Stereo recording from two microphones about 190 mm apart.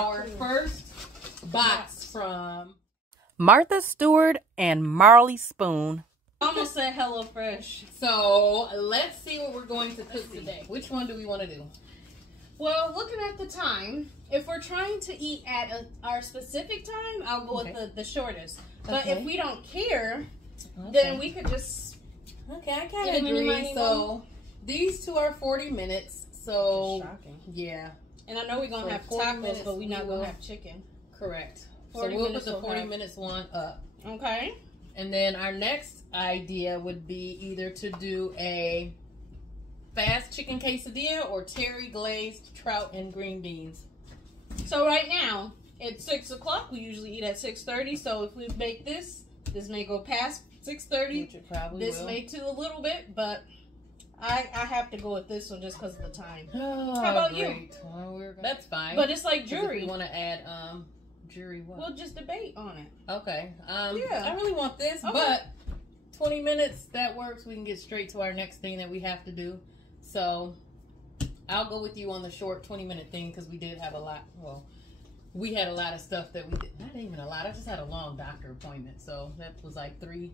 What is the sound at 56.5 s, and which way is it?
A woman's voice, 15° left (ahead or behind).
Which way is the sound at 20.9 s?
5° right (ahead or behind).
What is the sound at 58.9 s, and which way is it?
A woman's voice, 5° right (ahead or behind).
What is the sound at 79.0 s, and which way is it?
Speech, 15° left (ahead or behind).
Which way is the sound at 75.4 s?
25° left (ahead or behind).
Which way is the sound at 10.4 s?
15° left (ahead or behind).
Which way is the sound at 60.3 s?
15° left (ahead or behind).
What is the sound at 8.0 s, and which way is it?
A woman's voice, 25° left (ahead or behind).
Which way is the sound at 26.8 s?
5° right (ahead or behind).